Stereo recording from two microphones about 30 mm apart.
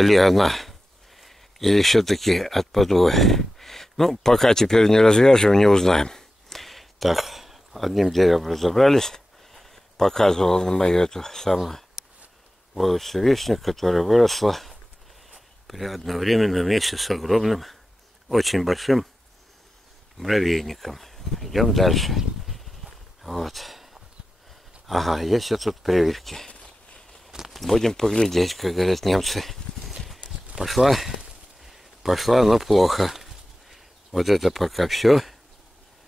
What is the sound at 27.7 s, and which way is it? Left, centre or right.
Speech, centre.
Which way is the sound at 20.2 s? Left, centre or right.
Centre.